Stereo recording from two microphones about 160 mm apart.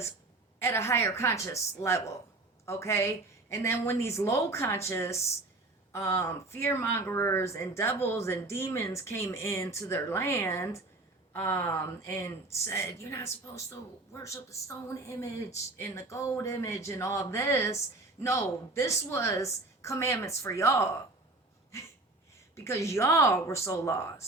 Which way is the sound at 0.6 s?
15° left (ahead or behind).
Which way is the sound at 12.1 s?
15° left (ahead or behind).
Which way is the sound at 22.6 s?
15° left (ahead or behind).